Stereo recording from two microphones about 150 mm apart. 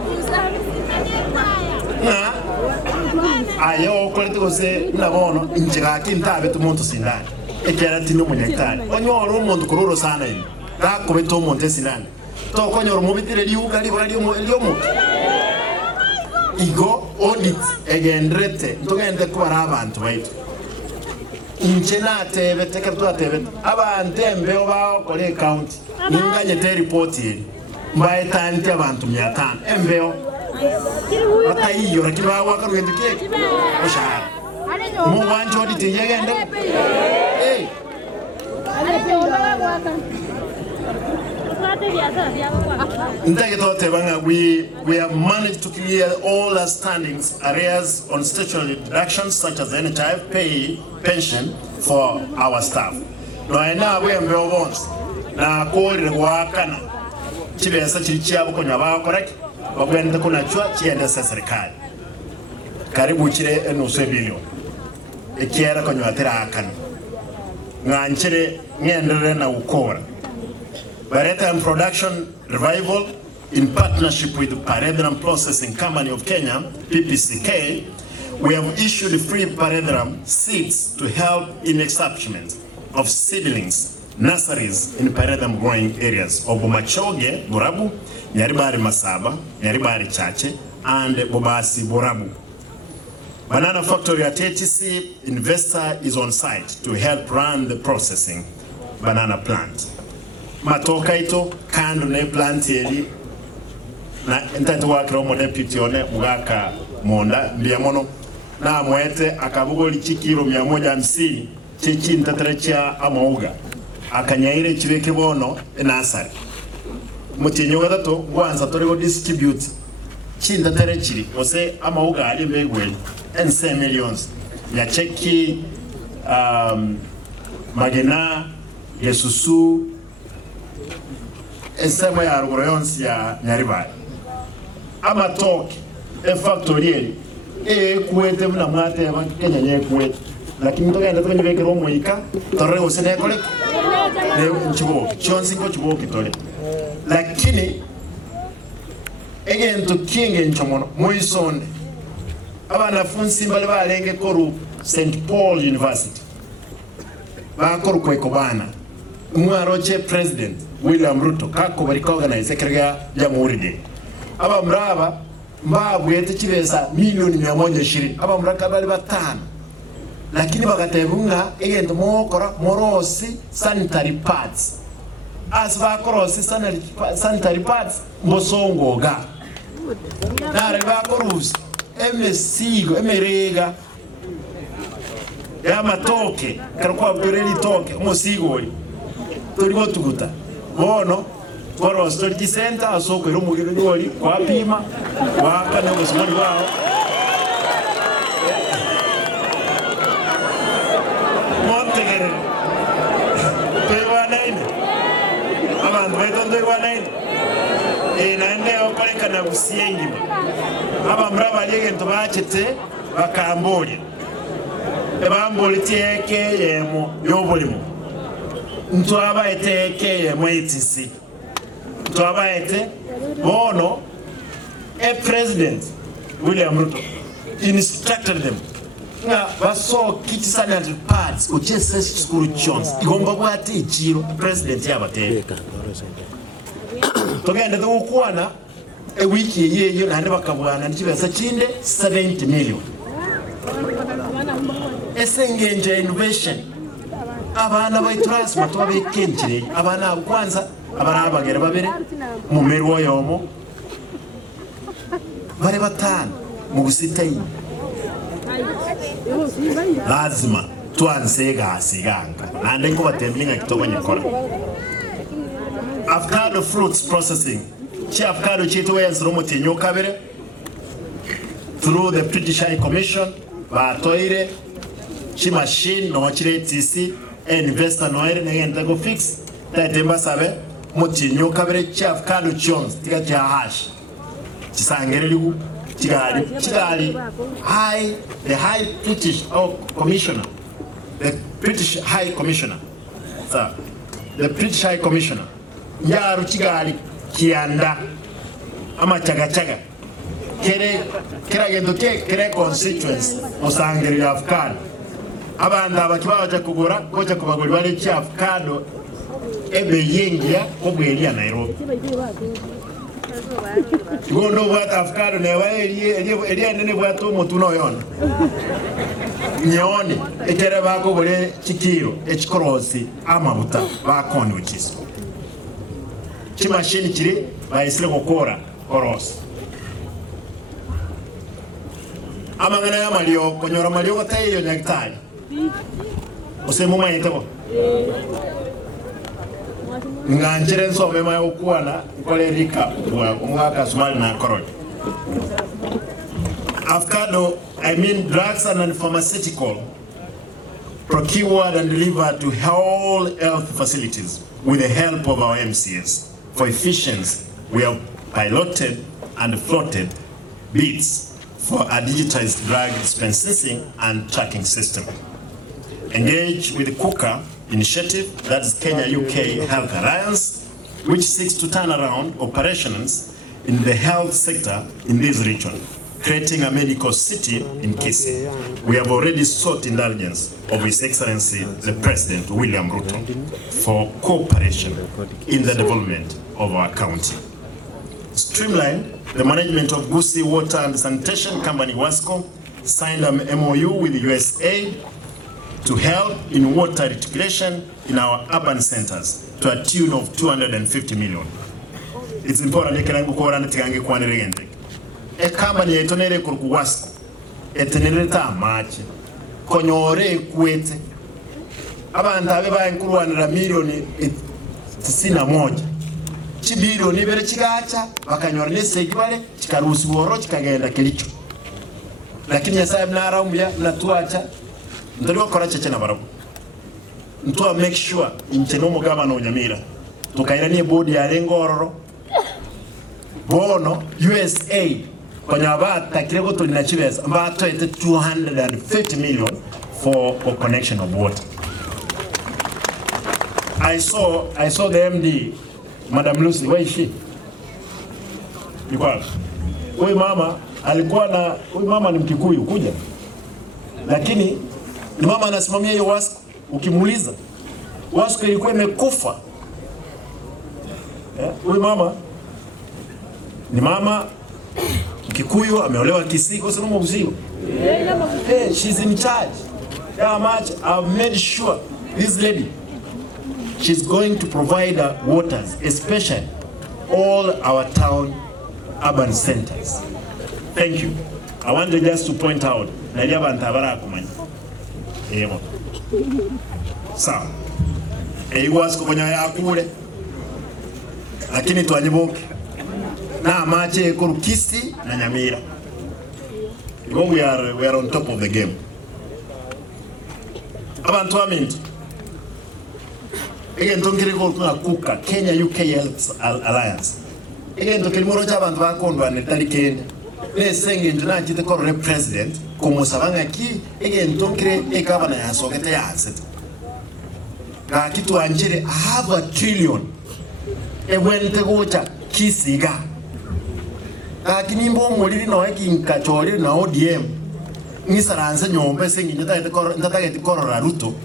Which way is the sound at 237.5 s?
25° right (ahead or behind).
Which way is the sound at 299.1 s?
25° right (ahead or behind).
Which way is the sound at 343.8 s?
25° right (ahead or behind).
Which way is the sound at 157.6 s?
25° right (ahead or behind).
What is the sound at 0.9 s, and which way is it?
Vehicle, 35° left (ahead or behind).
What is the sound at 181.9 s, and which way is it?
A man's voice, 25° right (ahead or behind).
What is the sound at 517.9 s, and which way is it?
A man's voice, 20° right (ahead or behind).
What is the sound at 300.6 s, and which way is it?
A man's voice, 25° right (ahead or behind).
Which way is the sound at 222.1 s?
25° right (ahead or behind).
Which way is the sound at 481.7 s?
20° right (ahead or behind).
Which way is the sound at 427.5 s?
25° right (ahead or behind).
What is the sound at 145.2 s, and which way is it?
A man's voice, 20° right (ahead or behind).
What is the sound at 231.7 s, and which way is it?
A man's voice, 20° right (ahead or behind).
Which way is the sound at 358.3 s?
25° right (ahead or behind).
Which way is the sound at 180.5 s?
20° right (ahead or behind).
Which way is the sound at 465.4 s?
20° right (ahead or behind).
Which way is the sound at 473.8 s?
20° right (ahead or behind).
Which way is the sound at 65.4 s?
20° right (ahead or behind).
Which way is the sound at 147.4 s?
20° right (ahead or behind).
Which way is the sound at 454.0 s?
20° right (ahead or behind).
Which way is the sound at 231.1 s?
25° right (ahead or behind).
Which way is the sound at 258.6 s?
25° right (ahead or behind).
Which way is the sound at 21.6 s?
25° right (ahead or behind).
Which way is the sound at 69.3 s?
20° right (ahead or behind).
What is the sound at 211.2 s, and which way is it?
A man's voice, 20° right (ahead or behind).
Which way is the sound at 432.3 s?
30° left (ahead or behind).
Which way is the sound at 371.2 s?
20° right (ahead or behind).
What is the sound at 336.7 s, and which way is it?
A man's voice, 25° right (ahead or behind).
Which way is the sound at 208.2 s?
20° right (ahead or behind).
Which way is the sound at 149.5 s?
25° right (ahead or behind).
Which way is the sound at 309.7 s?
20° right (ahead or behind).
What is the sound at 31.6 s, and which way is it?
A man's voice, 20° right (ahead or behind).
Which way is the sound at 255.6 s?
20° right (ahead or behind).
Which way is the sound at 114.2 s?
20° right (ahead or behind).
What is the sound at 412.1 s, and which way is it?
A man's voice, 25° right (ahead or behind).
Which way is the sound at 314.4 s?
25° right (ahead or behind).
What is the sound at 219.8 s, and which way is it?
A man's voice, 25° right (ahead or behind).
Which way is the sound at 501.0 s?
25° right (ahead or behind).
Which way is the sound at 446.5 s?
25° right (ahead or behind).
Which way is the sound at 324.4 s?
25° right (ahead or behind).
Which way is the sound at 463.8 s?
15° right (ahead or behind).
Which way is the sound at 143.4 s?
35° left (ahead or behind).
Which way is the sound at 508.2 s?
25° right (ahead or behind).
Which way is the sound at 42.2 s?
30° left (ahead or behind).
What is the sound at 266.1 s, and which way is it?
A man's voice, 20° right (ahead or behind).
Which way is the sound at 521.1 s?
20° right (ahead or behind).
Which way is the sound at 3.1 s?
35° left (ahead or behind).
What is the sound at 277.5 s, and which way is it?
A man's voice, 20° right (ahead or behind).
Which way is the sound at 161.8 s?
25° right (ahead or behind).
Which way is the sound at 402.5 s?
25° right (ahead or behind).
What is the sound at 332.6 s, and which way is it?
A man's voice, 20° right (ahead or behind).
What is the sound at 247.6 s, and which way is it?
A man's voice, 25° right (ahead or behind).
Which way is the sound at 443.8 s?
25° right (ahead or behind).